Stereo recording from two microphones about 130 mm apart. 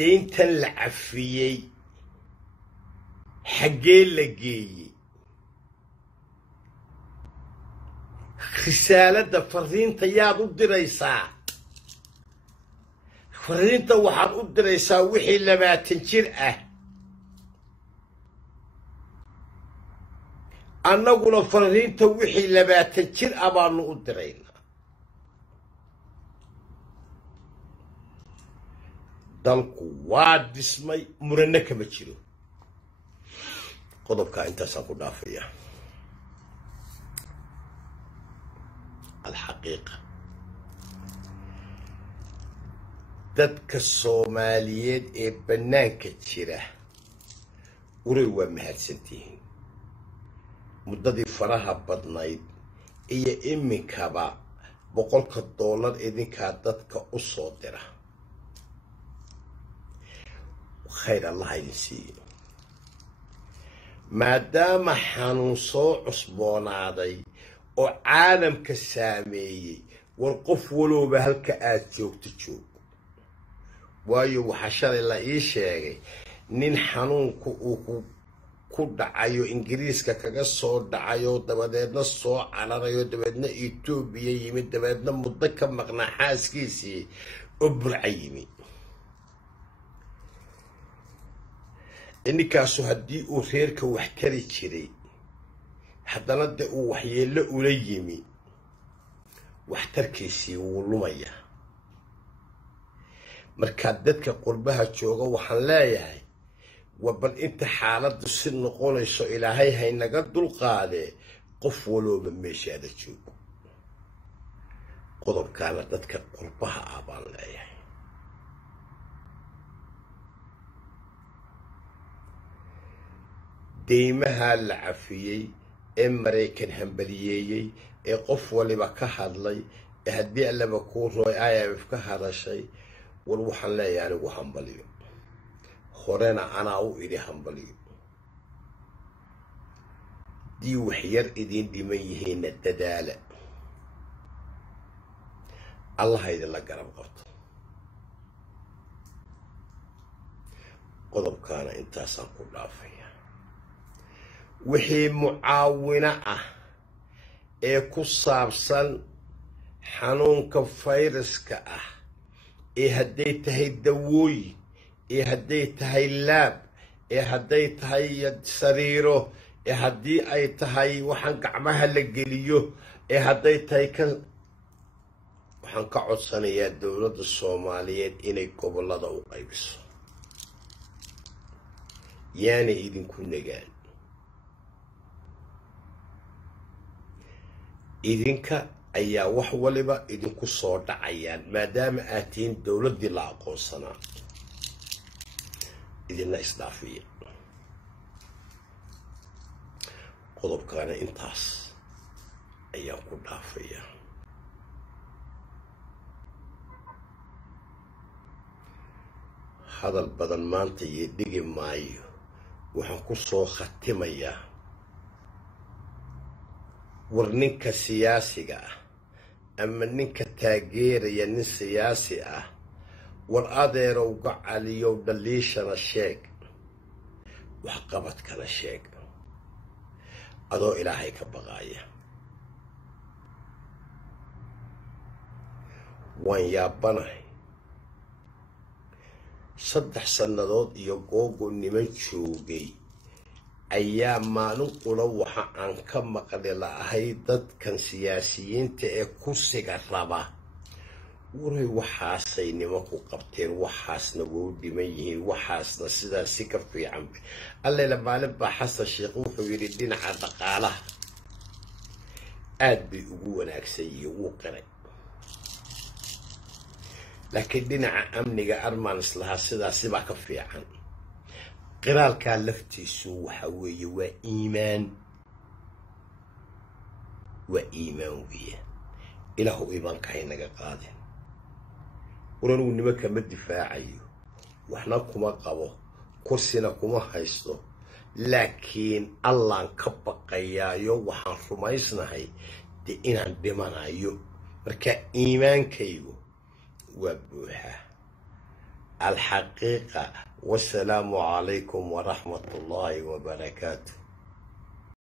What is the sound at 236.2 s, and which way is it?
Speech, 5° left (ahead or behind).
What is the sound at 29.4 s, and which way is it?
Speech, 10° left (ahead or behind).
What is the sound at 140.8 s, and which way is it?
Speech, 15° left (ahead or behind).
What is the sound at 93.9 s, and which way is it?
A man's voice, 10° left (ahead or behind).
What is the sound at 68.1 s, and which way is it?
Speech, 10° left (ahead or behind).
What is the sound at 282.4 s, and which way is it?
Speech, 10° left (ahead or behind).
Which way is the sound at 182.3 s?
10° left (ahead or behind).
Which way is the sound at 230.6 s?
10° left (ahead or behind).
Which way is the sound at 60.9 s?
15° left (ahead or behind).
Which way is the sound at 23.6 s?
15° left (ahead or behind).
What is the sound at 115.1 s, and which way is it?
A man's voice, 10° left (ahead or behind).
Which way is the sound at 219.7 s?
10° left (ahead or behind).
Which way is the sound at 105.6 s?
10° left (ahead or behind).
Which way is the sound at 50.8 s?
10° left (ahead or behind).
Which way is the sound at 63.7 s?
10° left (ahead or behind).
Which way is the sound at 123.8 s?
15° left (ahead or behind).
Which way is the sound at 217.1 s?
10° left (ahead or behind).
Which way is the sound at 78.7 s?
10° left (ahead or behind).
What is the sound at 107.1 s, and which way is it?
A man's voice, 15° left (ahead or behind).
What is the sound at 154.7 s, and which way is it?
Speech, 10° left (ahead or behind).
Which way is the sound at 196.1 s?
10° left (ahead or behind).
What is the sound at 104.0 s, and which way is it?
A man's voice, 15° left (ahead or behind).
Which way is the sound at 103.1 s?
10° left (ahead or behind).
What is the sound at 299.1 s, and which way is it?
Speech, 15° left (ahead or behind).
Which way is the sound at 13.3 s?
15° left (ahead or behind).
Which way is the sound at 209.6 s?
10° left (ahead or behind).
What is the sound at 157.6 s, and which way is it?
Speech, 10° left (ahead or behind).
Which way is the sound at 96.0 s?
10° left (ahead or behind).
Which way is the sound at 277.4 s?
10° left (ahead or behind).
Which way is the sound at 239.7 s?
10° left (ahead or behind).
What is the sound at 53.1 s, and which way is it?
Speech, centre (ahead or behind).